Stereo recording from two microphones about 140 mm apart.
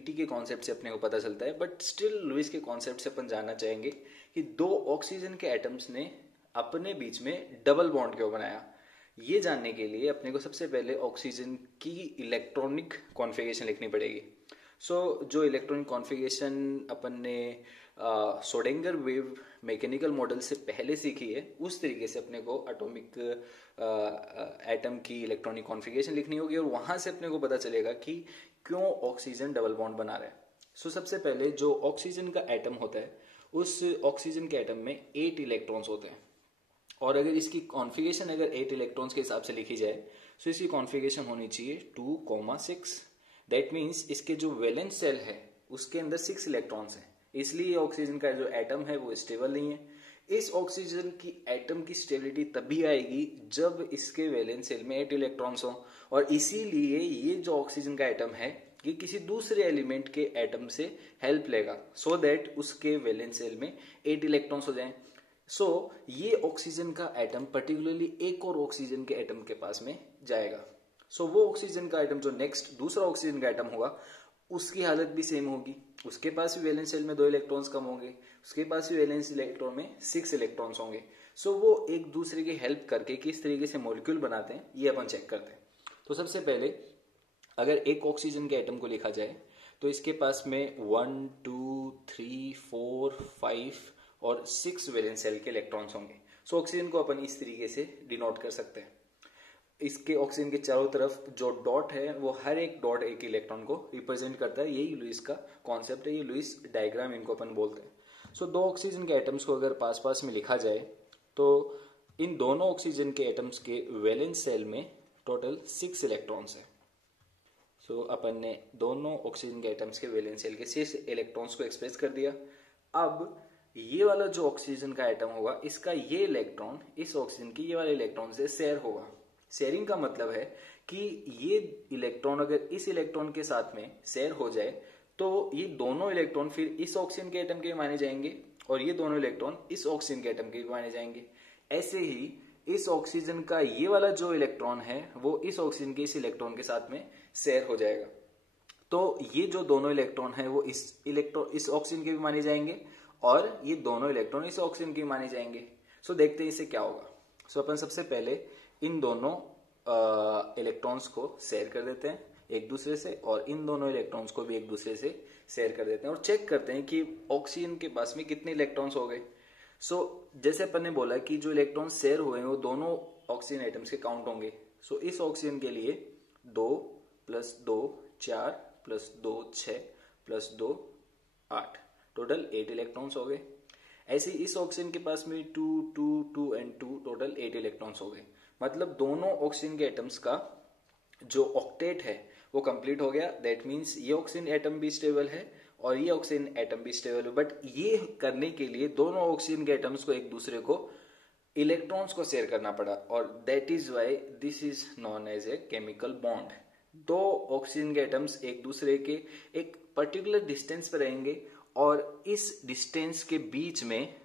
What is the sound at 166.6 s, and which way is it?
Speech, 10° right (ahead or behind).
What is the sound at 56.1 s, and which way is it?
Speech, 20° right (ahead or behind).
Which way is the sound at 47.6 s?
15° right (ahead or behind).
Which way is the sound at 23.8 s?
Centre (ahead or behind).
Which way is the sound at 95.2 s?
15° right (ahead or behind).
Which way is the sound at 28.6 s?
15° right (ahead or behind).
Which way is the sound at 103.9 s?
25° right (ahead or behind).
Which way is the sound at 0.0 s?
Centre (ahead or behind).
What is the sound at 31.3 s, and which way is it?
Speech, 35° right (ahead or behind).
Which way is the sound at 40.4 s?
65° right (ahead or behind).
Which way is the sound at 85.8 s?
35° right (ahead or behind).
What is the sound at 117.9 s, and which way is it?
Speech, 45° right (ahead or behind).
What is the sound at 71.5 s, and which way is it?
Speech, 30° right (ahead or behind).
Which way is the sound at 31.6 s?
55° right (ahead or behind).